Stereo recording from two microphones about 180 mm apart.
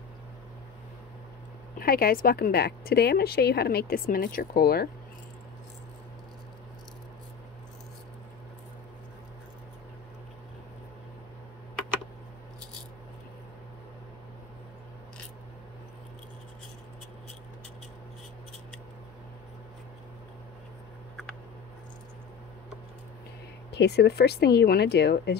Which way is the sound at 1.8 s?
55° left (ahead or behind).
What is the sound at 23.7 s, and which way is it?
Speech, 65° left (ahead or behind).